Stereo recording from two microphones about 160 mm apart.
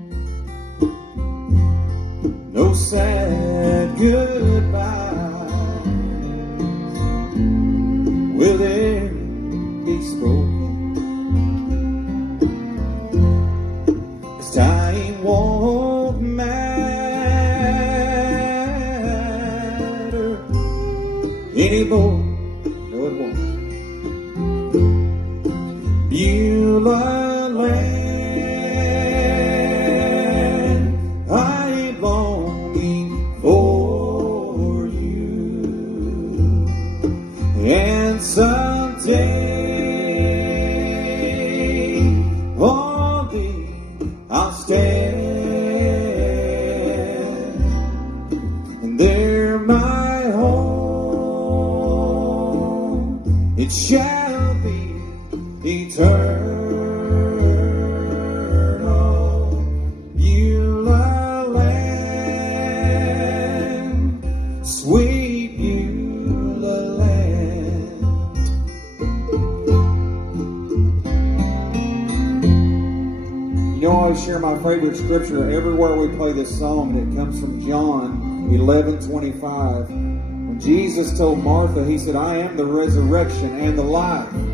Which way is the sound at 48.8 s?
50° right (ahead or behind).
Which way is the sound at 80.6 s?
45° right (ahead or behind).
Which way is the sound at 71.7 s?
55° right (ahead or behind).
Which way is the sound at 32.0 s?
50° right (ahead or behind).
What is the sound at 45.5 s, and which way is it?
Music, 30° right (ahead or behind).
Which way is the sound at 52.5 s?
35° right (ahead or behind).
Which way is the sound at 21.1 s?
60° right (ahead or behind).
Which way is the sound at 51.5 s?
50° right (ahead or behind).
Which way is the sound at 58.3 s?
40° right (ahead or behind).